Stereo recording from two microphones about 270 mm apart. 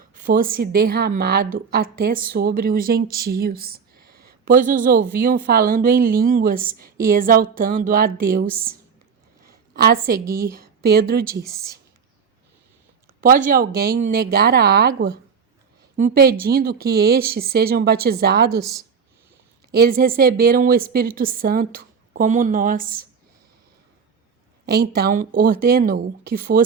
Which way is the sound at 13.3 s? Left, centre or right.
Right.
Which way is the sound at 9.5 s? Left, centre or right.
Right.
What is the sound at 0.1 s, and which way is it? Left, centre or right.
A woman's voice, right.